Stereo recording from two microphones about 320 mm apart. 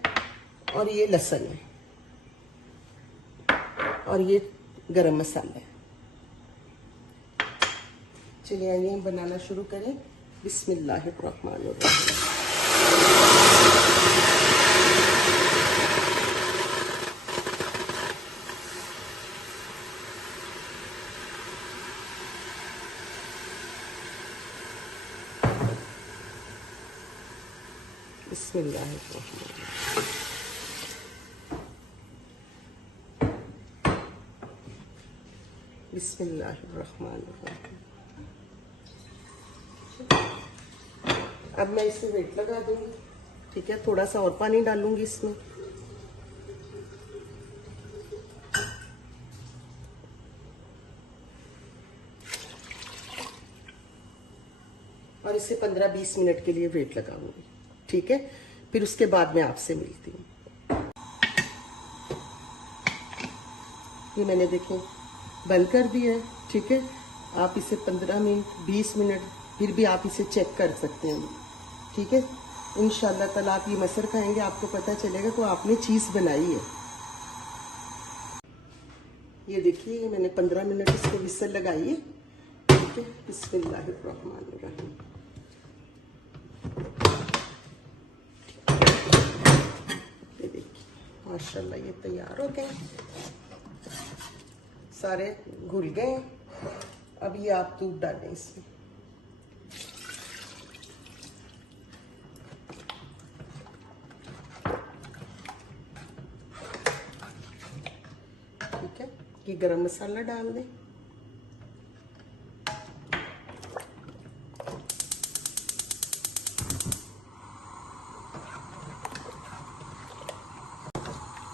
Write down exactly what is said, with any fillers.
और ये लहसुन है और ये गरम मसाला है। चलिए आइए हम बनाना शुरू करें। बिस्मिल्लाहिर्रहमानिर्रहीम। बिस्मिल्लाहिर्रहमानिर्रहीम। बिस्मिल्लाहिर्रहमानिर्रहीम। अब मैं इसमें वेट लगा दूंगी, ठीक है। थोड़ा सा और पानी डालूंगी इसमें। और इसे पंद्रह बीस मिनट के लिए वेट लगाऊंगी, ठीक है। फिर उसके बाद मैं आपसे मिलती हूँ। ये मैंने देखें बंद कर दिया है, ठीक है। आप इसे पंद्रह मिनट बीस मिनट फिर भी आप इसे चेक कर सकते हैं, ठीक है। इंशाल्लाह कल आप ये मसर खाएंगे, आपको पता चलेगा कि आपने चीज़ बनाई है। ये देखिए मैंने पंद्रह मिनट इसको विसल लगाई है, ठीक है। बिस्मिल्लाहिर्रहमानिर्रहीम। ये देखिए माशाल्लाह ये तैयार हो गए, सारे घुल गए। अब ये आप दूध डालें इसमें। ठीक है, ये गरम मसाला डाल दें।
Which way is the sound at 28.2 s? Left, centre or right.
Centre.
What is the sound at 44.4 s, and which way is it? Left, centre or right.
A woman's voice, centre.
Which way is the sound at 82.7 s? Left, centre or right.
Centre.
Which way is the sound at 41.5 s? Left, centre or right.
Centre.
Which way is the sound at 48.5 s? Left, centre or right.
Centre.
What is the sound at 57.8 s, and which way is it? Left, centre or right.
A woman's voice, centre.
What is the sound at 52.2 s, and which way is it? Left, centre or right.
Water, centre.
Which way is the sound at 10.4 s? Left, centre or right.
Left.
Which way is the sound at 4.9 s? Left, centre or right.
Left.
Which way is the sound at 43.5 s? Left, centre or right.
Left.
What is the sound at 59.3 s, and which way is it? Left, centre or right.
A woman's voice, left.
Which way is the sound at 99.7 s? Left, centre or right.
Centre.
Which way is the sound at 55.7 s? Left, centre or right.
Left.